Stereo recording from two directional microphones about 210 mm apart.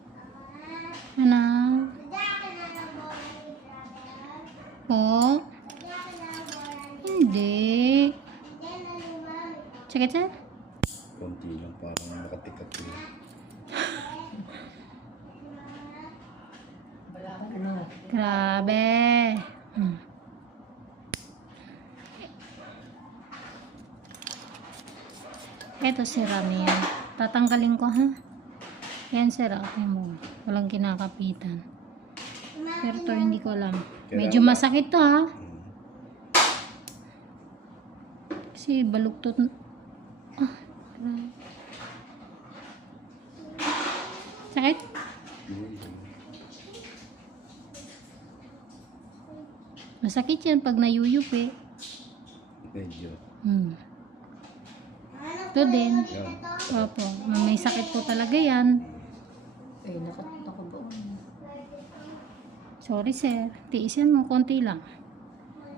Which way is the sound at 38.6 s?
55° right (ahead or behind).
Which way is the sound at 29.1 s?
55° right (ahead or behind).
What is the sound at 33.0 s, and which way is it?
A woman's voice, 55° right (ahead or behind).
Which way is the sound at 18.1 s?
55° right (ahead or behind).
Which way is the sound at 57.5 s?
55° right (ahead or behind).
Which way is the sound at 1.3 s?
60° right (ahead or behind).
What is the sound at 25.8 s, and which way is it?
A woman's voice, 60° right (ahead or behind).